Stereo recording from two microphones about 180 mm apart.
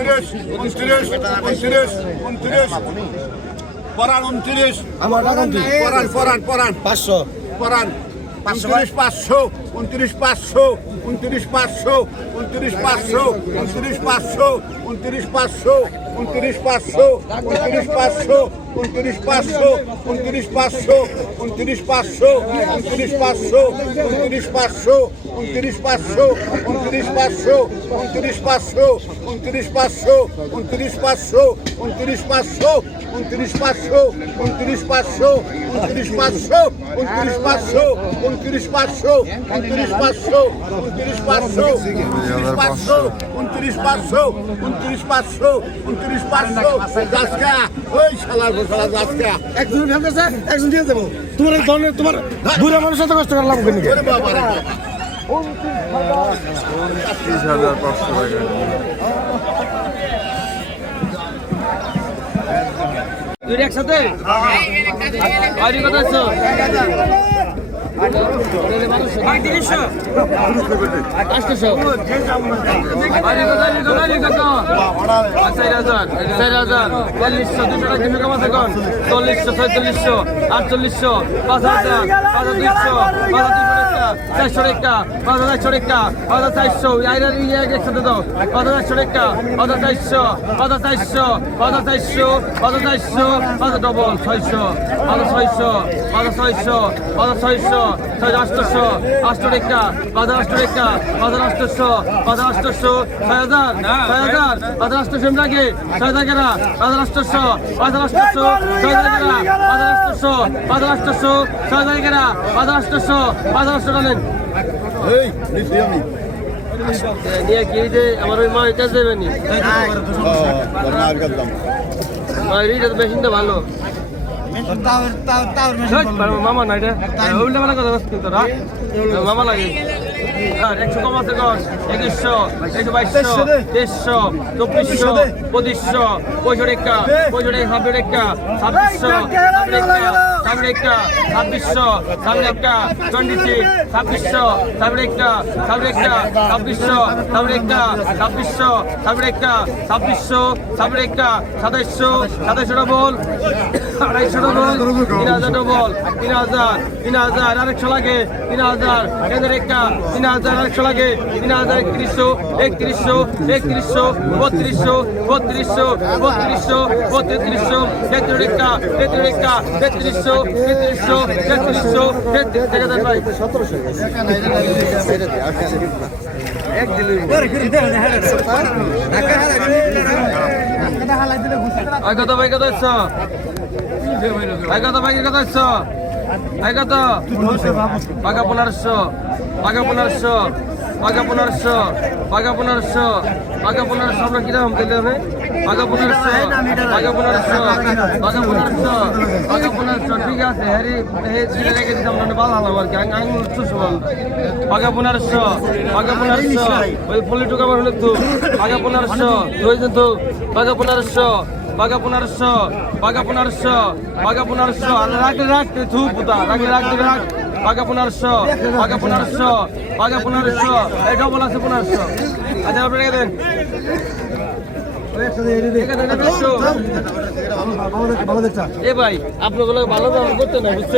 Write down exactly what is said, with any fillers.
উনত্রিশ উনত্রিশ উনত্রিশ পরান উনত্রিশ পরান পরান পরান পাঁচশো পরান উনত্রিশ পাঁচশো উনত্রিশ পাঁচশো উনত্রিশ পাঁচশো উনত্রিশ পাঁচশো উনত্রিশ পাঁচশো উনত্রিশ পাঁচশো উনত্রিশ পাঁচশো উনত্রিশ পাঁচশো উনত্রিশ পাঁচশো উনত্রিশ পাঁচশো উনত্রিশ পাঁচশো উনত্রিশ পাঁচশো উনত্রিশ পাঁচশো উনত্রিশ পাঁচশো উনত্রিশ পাঁচশো উনত্রিশ পাঁচশো উনত্রিশ পাঁচশো উনত্রিশ পাঁচশো উনত্রিশ পাঁচশো উনত্রিশ পাঁচশো উনত্রিশ পাঁচশো উনত্রিশ পাঁচশো উনত্রিশ পাঁচশো উনত্রিশ পাঁচশো উনত্রিশ পাঁচশো উনত্রিশ পাঁচশো উনত্রিশ পাঁচশো উনত্রিশ পাঁচশো উনত্রিশ পাঁচশো উনত্রিশ পাঁচশো গাছকা ওই শালার বসালা গাছকা একজন ঢাকা একজন দিয়ে দেবো তোমার এই ধরনের তোমার বুড়া মানুষ এত কষ্ট করলাম কেন উনত্রিশ হাজার পাঁচশো টাকা দুই একসাথে আর কত আছে পঁয়ত্রিশশো আটশো আরে কত আরে কত চার হাজার চার হাজার চল্লিশশো দুশো টাকা দুশো কমাতে কম চল্লিশশো ছয়চল্লিশশো আটচল্লিশশো পাঁচ হাজার পাঁচ হাজার দুইশো পাঁচ হাজার চারশো টাকা পাঁচ হাজার চারশো টাকা পাঁচ হাজার চারশো আইরার একসাথে দাও পাঁচ হাজার চারশো টাকা পাঁচ হাজার চারশো পাঁচ হাজার চারশো পাঁচ হাজার চারশো পাঁচ হাজার চারশো পাঁচ হাজার ডবল ছয়শো পাঁচ হাজার ছয়শো পাঁচ হাজার ছয়শো পাঁচ হাজার ছয়শো ছয় আটশোশো আটশো টাকা পাঁচ হাজার আটশো টাকা পাঁচ হাজার আটশোশো পাঁচ হাজার আটশোশো ছয় হাজার ছয় হাজার পাঁচ হাজার আটশোশো লাগে ছয় হাজার গেরা পাঁচ হাজার আটশোশো পাঁচ হাজার আটশোশো ছয় হাজার গেরা পাঁচ হাজার আটশোশো পাঁচ হাজার আটশোশো ছয় হাজার গেরা পাঁচ হাজার আটশোশো পাঁচ হাজার আটশো টাকা নিয়ে কি যে আমার ওই মা এটা দেবে নি মেশিনটা ভালো মামা না এটা উল্টা মানা কথা তোরা মামা লাগে একশো কম আছে গছ একুশশো একশো বাইশশো তেইশশো চব্বিশশো পঁচিশশো পঁয়ষট্টি টাকা পঁয়ষট্টি ছাব্বিশ টাকা ছাব্বিশশো ছাব্বিশ টাকা ছাব্বিশশো ছাব্বিশ টাকা টোয়েন্টি সিক্স ছাব্বিশশো ছাব্বিশ টাকা ছাব্বিশ টাকা ছাব্বিশশো ছাব্বিশ টাকা ছাব্বিশশো ছাব্বিশ টাকা ছাব্বিশশো ছাব্বিশ টাকা সাতাইশশো সাতাইশশো ডবল আড়াইশো ডবল তিন হাজার ডবল তিন হাজার তিন হাজার আরেকশো লাগে তিন হাজার কেন্দ্রের একটা তিন হাজার আরেকশো লাগে তিন হাজার একত্রিশশো একত্রিশশো একত্রিশশো বত্রিশশো বত্রিশশো বত্রিশশো বত্রিশশো তেত্রিশ একটা তেত্রিশ একটা তেত্রিশশো তেত্রিশশো তেত্রিশশো তেত্রিশ এক হাজার ভাই সতেরোশো এক দিলে কত ভাই কত একশো কত ভাই কত একশো কত পাকা পনেরোশো পাকা পনেরোশো পাকা পনেরোশো পাকা পনেরোশো পাকা পনেরোশো আমরা কিরকম দিলে হবে পাকা পনেরোশো পাকা পনেরোশো পাকা পনেরোশো পাকা পনেরোশো ঠিক আছে হ্যারি রেখে দিতাম না ভালো হলাম আর কি আঙুল চুষো পাকা পনেরোশো পাকা পনেরোশো ওই ফুলি টুকা বানানো তো পাকা পনেরোশো দুই তো পাকা পনেরোশো পাকা পনেরোশো পাকা পনেরোশো পাকা পনেরোশো রাখলে রাখতে থু পুতা রাখলে রাখতে রাখ পাকা পনেরোশো পাকা পনেরোশো পাকা পনেরোশো এই ডবল আছে পনেরোশো আচ্ছা আপনি রেখে দেন এ ভাই আপনাগুলো ভালো করতে না বুঝতে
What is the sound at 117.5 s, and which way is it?
A man's voice, 25° right (ahead or behind).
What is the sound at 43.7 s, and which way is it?
A man's voice, 20° left (ahead or behind).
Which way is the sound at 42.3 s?
Centre (ahead or behind).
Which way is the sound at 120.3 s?
55° left (ahead or behind).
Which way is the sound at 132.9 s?
25° right (ahead or behind).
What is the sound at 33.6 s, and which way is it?
Speech, 10° left (ahead or behind).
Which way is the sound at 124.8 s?
40° left (ahead or behind).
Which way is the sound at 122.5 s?
30° right (ahead or behind).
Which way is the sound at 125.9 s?
15° right (ahead or behind).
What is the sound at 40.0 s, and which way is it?
Speech, 35° left (ahead or behind).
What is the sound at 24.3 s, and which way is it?
Speech, 15° left (ahead or behind).